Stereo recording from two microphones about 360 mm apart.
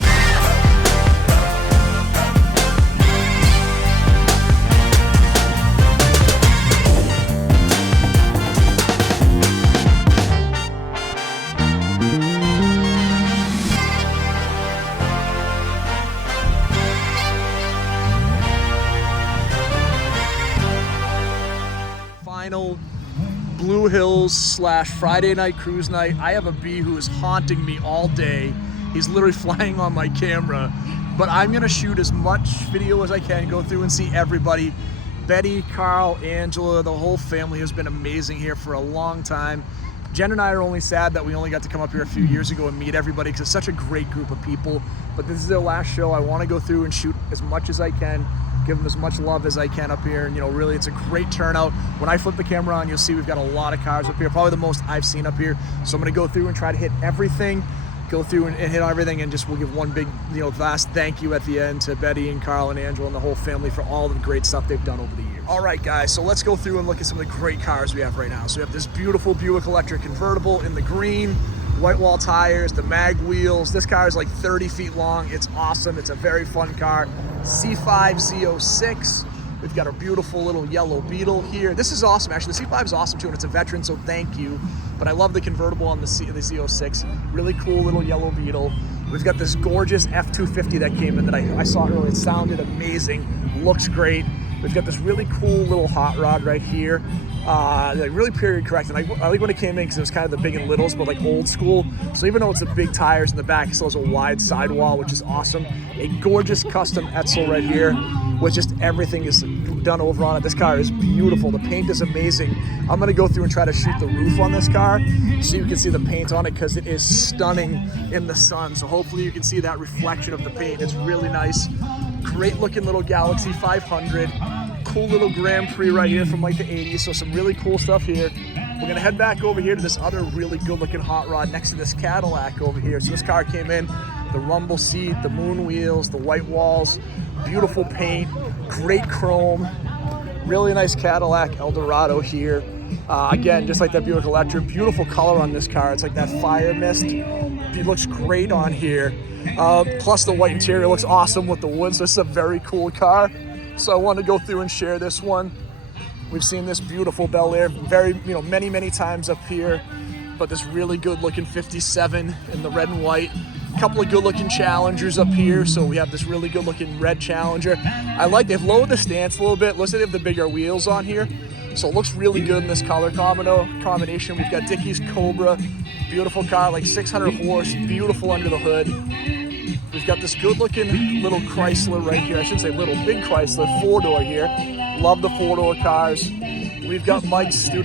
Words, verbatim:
Final Blue Hills slash Friday night cruise night. I have a bee who is haunting me all day. He's literally flying on my camera, but I'm gonna shoot as much video as I can, go through and see everybody. Betty, Carl, Angela, the whole family has been amazing here for a long time. Jen and I are only sad that we only got to come up here a few years ago and meet everybody because it's such a great group of people. But this is their last show. I want to go through and shoot as much as I can, give them as much love as I can up here. And, you know, really, it's a great turnout. When I flip the camera on, you'll see we've got a lot of cars up here, probably the most I've seen up here. So I'm going to go through and try to hit everything, go through and, and hit everything, and just we'll give one big, you know, vast thank you at the end to Betty and Carl and Angela and the whole family for all the great stuff they've done over the years. All right, guys, so let's go through and look at some of the great cars we have right now. So we have this beautiful Buick Electric convertible in the green, white wall tires, the mag wheels. This car is like thirty feet long. It's awesome. It's a very fun car. C five Z oh six. We've got a beautiful little yellow Beetle here. This is awesome, actually. The C five is awesome too, and it's a veteran, so thank you. But I love the convertible on the, C the Z oh six. Really cool little yellow Beetle. We've got this gorgeous F two fifty that came in that I, I saw earlier. It sounded amazing, looks great. We've got this really cool little hot rod right here. Uh, like really period correct. And I, I like when it came in because it was kind of the big and littles, but like old school. So even though it's the big tires in the back, it still has a wide sidewall, which is awesome. A gorgeous custom Edsel right here with just everything is done over on it. This car is beautiful. The paint is amazing. I'm going to go through and try to shoot the roof on this car so you can see the paint on it because it is stunning in the sun. So hopefully you can see that reflection of the paint. It's really nice. Great looking little Galaxy five hundred. Cool little Grand Prix right here from like the eighties. So some really cool stuff here. We're gonna head back over here to this other really good looking hot rod next to this Cadillac over here. So this car came in, the rumble seat, the moon wheels, the white walls, beautiful paint, great chrome, really nice Cadillac Eldorado here. Uh, again, just like that Buick Electric, beautiful color on this car. It's like that fire mist. It looks great on here. Uh, plus the white interior looks awesome with the wood. So this is a very cool car. So I want to go through and share this one. We've seen this beautiful Bel Air very, you know, many, many times up here, but this really good looking fifty-seven in the red and white. A couple of good looking Challengers up here. So we have this really good looking red Challenger. I like, they've lowered the stance a little bit. Looks like they have the bigger wheels on here. So it looks really good in this color combination. We've got Dickey's Cobra, beautiful car, like six hundred horse, beautiful under the hood. We've got this good looking little Chrysler right here. I shouldn't say little, big Chrysler, four door here. Love the four door cars. We've got Mike's student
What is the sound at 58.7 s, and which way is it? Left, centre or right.
Speech, centre.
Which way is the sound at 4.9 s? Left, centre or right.
Centre.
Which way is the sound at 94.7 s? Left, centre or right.
Centre.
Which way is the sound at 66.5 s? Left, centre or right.
Right.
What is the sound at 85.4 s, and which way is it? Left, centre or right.
Speech, centre.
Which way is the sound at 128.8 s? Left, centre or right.
Left.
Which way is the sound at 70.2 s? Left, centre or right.
Right.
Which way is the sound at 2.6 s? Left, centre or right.
Centre.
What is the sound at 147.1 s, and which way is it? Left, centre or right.
Speech, left.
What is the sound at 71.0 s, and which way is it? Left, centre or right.
Speech, centre.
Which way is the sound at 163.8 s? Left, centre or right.
Centre.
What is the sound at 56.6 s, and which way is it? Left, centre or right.
Speech, centre.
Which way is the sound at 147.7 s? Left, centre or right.
Centre.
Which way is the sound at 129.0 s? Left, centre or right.
Centre.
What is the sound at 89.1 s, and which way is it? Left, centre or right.
Speech, centre.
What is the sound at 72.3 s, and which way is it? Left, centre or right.
Speech, right.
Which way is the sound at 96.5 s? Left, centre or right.
Centre.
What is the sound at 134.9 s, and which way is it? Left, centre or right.
Speech, centre.